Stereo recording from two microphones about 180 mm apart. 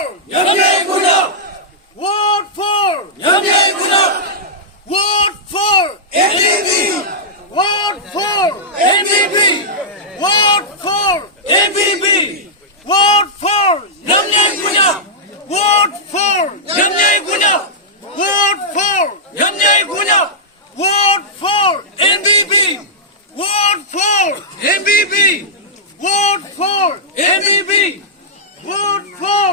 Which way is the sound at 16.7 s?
50° left (ahead or behind).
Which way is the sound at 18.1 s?
45° left (ahead or behind).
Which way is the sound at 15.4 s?
35° left (ahead or behind).